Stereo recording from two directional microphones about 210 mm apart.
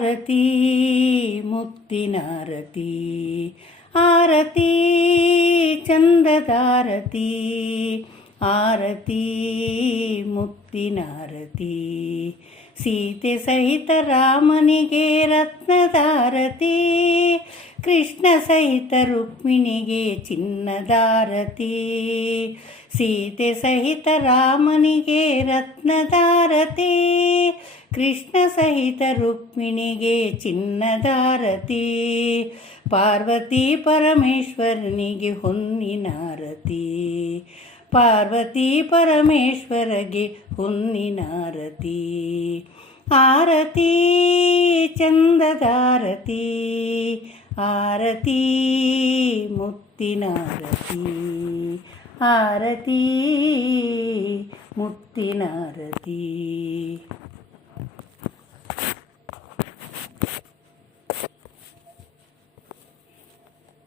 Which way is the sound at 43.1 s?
30° left (ahead or behind).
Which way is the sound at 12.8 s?
30° left (ahead or behind).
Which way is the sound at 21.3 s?
30° left (ahead or behind).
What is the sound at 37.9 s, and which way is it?
A woman's voice, 30° left (ahead or behind).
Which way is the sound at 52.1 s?
20° left (ahead or behind).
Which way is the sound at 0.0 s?
30° left (ahead or behind).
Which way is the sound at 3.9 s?
25° left (ahead or behind).